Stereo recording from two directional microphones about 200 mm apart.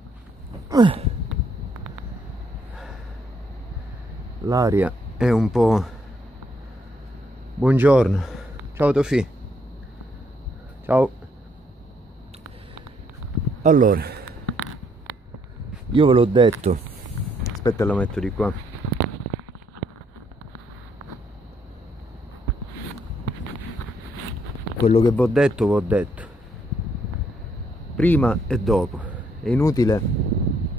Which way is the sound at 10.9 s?
10° right (ahead or behind).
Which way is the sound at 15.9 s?
25° right (ahead or behind).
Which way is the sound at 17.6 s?
15° left (ahead or behind).